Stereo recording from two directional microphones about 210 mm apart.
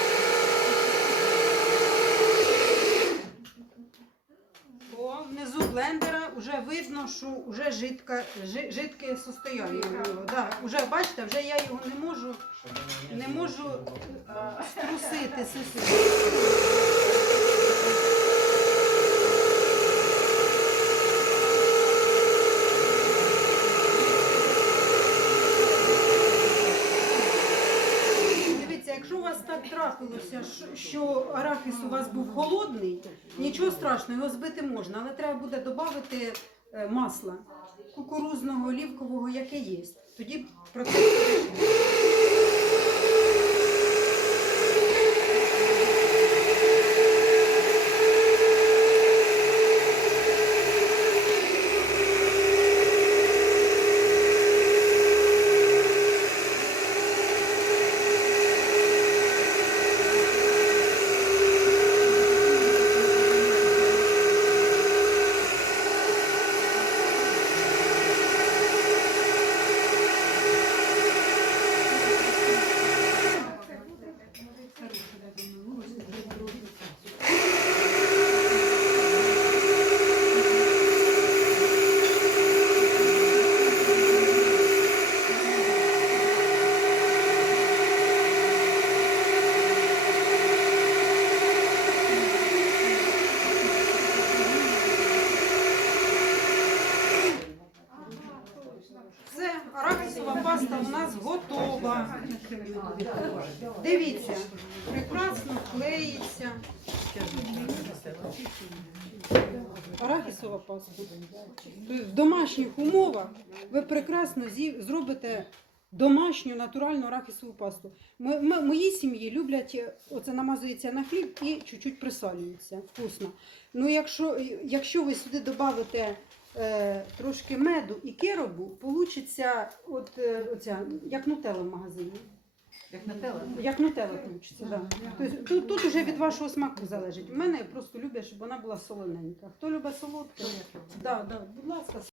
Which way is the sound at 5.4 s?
Centre (ahead or behind).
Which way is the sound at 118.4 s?
30° right (ahead or behind).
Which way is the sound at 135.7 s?
5° right (ahead or behind).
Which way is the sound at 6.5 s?
Centre (ahead or behind).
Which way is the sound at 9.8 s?
Centre (ahead or behind).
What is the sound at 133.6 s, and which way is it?
Speech, 10° right (ahead or behind).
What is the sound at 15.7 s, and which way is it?
Sewing machine, 15° left (ahead or behind).